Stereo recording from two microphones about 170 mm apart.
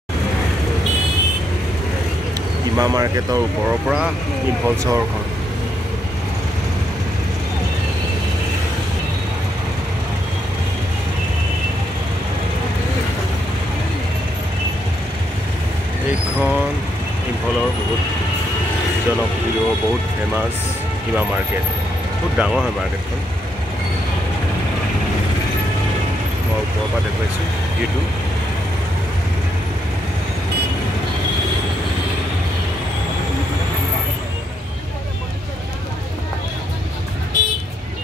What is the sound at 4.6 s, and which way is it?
Speech, 15° right (ahead or behind).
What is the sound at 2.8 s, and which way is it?
Speech, 20° right (ahead or behind).